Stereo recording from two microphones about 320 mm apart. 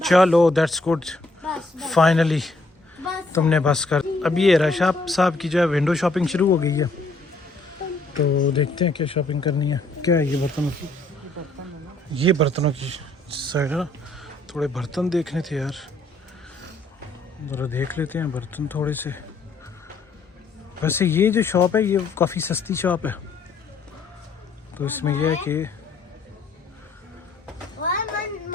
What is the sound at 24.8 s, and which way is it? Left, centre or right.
Speech, centre.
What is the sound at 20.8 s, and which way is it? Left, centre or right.
Speech, centre.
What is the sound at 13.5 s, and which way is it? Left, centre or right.
Speech, centre.